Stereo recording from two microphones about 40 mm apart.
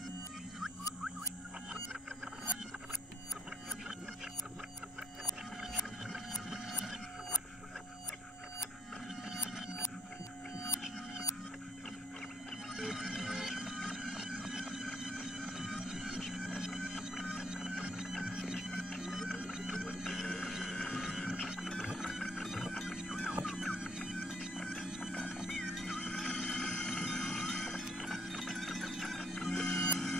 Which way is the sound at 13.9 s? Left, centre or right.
Centre.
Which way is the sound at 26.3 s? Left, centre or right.
Centre.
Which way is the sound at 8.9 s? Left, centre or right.
Centre.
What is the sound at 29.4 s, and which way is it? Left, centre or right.
Music, centre.